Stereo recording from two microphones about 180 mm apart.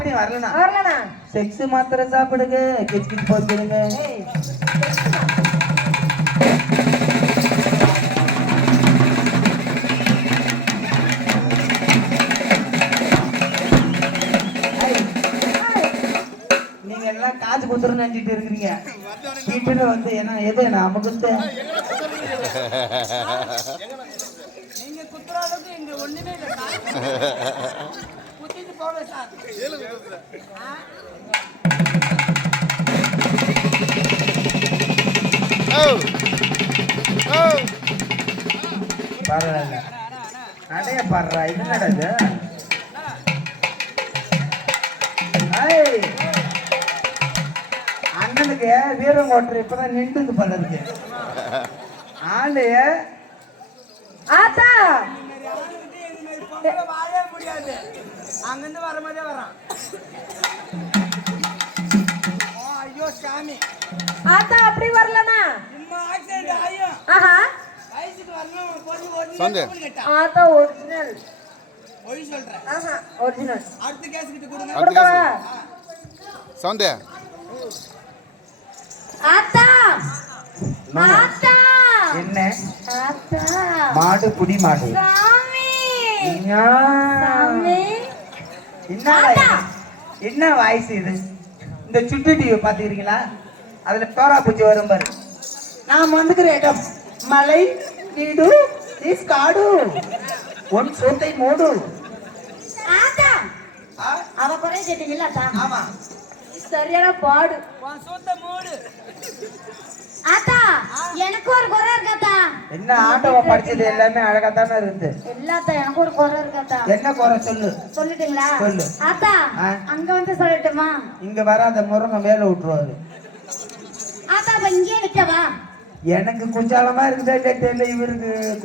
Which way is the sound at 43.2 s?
55° right (ahead or behind).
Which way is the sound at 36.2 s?
50° right (ahead or behind).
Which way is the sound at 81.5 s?
45° right (ahead or behind).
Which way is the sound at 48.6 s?
15° right (ahead or behind).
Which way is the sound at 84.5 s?
35° right (ahead or behind).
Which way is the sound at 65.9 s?
50° left (ahead or behind).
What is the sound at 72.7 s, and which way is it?
Speech, 50° right (ahead or behind).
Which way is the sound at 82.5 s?
30° right (ahead or behind).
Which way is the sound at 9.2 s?
70° right (ahead or behind).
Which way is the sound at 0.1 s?
65° right (ahead or behind).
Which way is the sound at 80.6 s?
35° right (ahead or behind).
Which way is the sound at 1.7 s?
45° right (ahead or behind).